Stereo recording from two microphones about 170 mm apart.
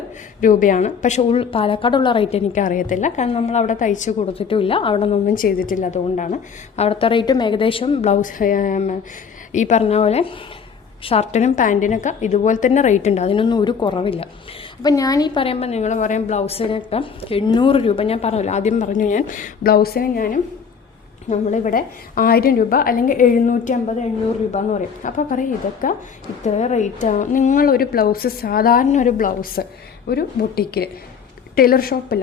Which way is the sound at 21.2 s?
45° left (ahead or behind).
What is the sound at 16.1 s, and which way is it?
A woman's voice, 40° left (ahead or behind).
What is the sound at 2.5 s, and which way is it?
A woman's voice, 50° left (ahead or behind).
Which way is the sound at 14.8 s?
20° left (ahead or behind).